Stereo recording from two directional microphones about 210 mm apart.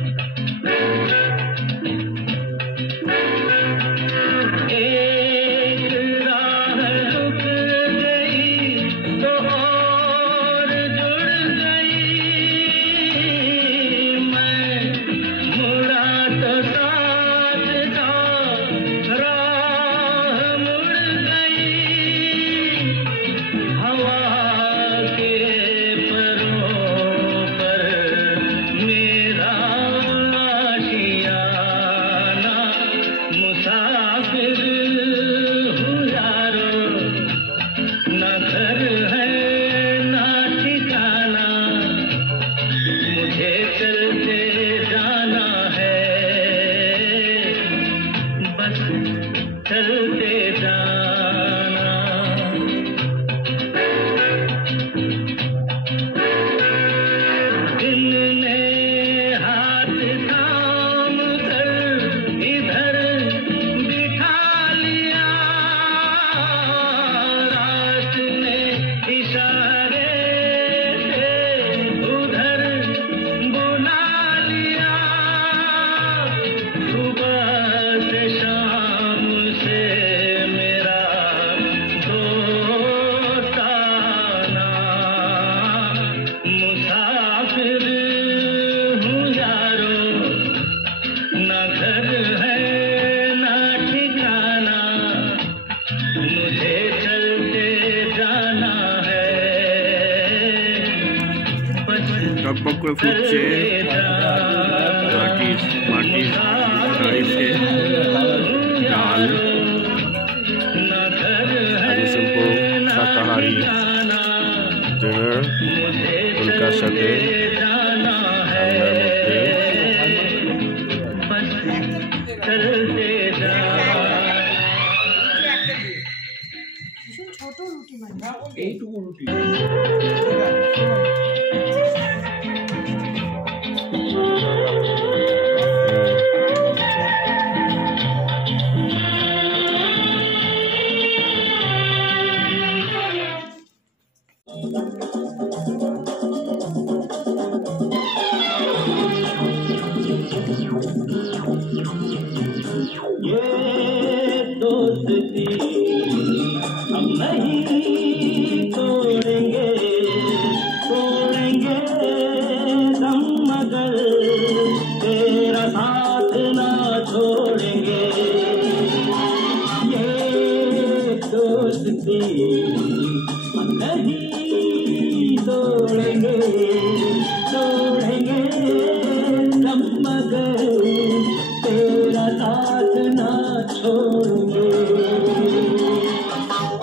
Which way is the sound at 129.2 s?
40° right (ahead or behind).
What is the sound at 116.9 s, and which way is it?
Music, 50° right (ahead or behind).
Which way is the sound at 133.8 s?
25° right (ahead or behind).